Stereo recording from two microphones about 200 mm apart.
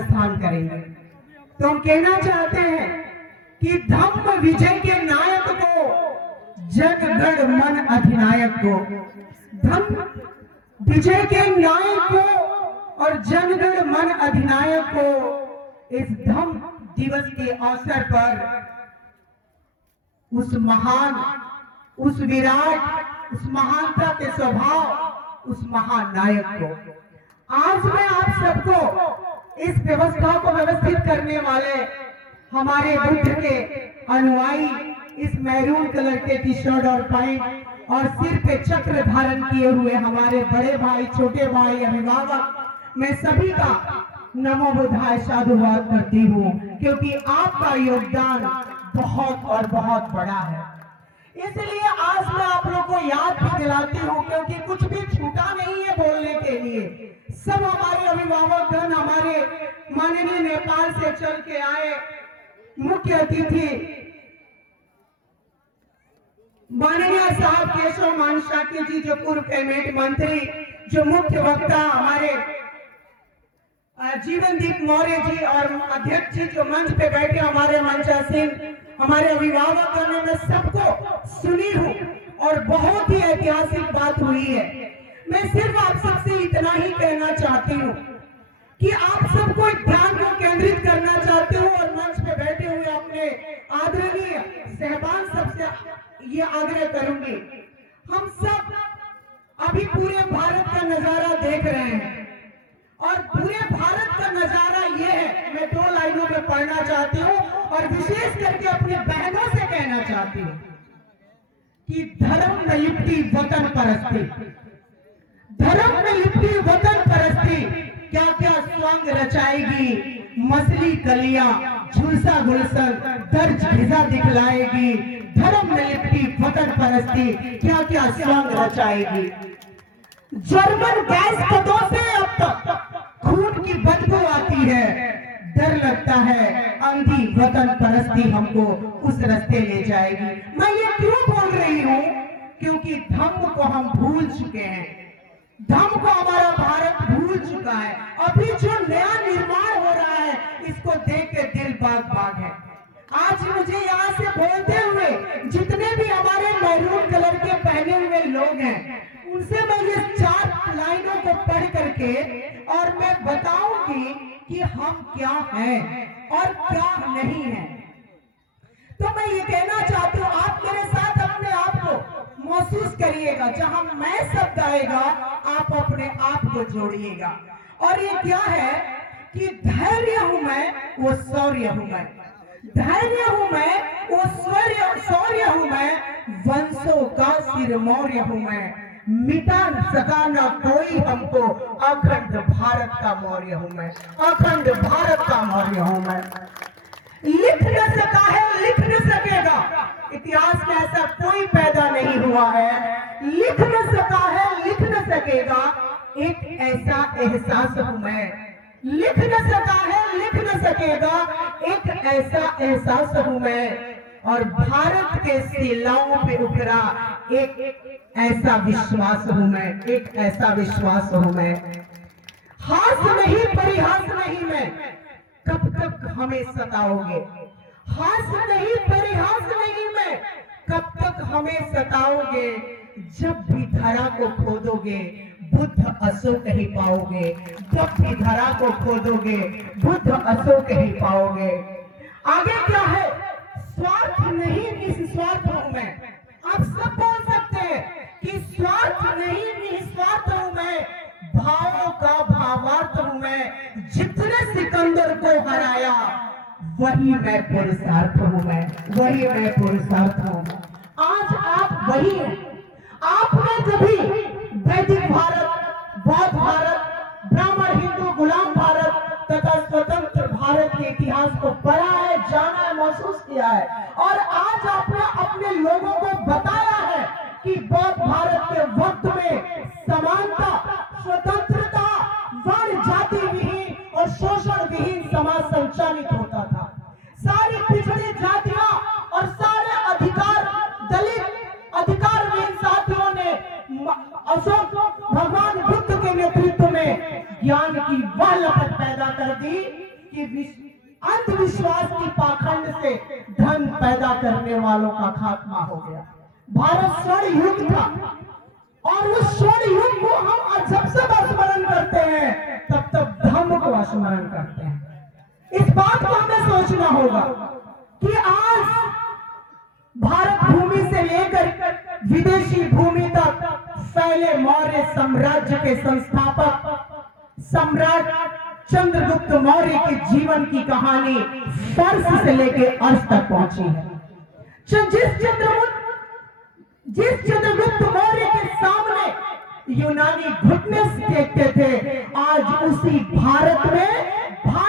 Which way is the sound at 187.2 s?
45° right (ahead or behind).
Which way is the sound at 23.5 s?
60° right (ahead or behind).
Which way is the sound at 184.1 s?
45° right (ahead or behind).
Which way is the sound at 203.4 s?
20° left (ahead or behind).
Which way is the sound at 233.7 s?
55° right (ahead or behind).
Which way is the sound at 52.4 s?
Centre (ahead or behind).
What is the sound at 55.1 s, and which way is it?
A man's voice, 55° right (ahead or behind).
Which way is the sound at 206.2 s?
60° right (ahead or behind).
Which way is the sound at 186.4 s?
45° right (ahead or behind).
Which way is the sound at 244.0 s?
40° right (ahead or behind).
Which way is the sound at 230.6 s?
55° right (ahead or behind).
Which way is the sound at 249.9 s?
55° right (ahead or behind).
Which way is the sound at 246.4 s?
55° right (ahead or behind).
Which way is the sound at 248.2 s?
55° right (ahead or behind).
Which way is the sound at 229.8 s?
55° right (ahead or behind).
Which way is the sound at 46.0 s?
50° right (ahead or behind).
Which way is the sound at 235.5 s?
55° right (ahead or behind).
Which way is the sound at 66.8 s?
50° right (ahead or behind).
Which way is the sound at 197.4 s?
35° left (ahead or behind).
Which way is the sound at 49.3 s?
Centre (ahead or behind).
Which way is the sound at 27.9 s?
55° right (ahead or behind).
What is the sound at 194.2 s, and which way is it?
A man's voice, 55° right (ahead or behind).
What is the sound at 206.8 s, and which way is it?
A man's voice, 55° right (ahead or behind).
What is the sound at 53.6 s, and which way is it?
A man's voice, 25° left (ahead or behind).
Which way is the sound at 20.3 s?
55° right (ahead or behind).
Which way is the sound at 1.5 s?
60° right (ahead or behind).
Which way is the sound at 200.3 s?
55° left (ahead or behind).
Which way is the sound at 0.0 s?
55° right (ahead or behind).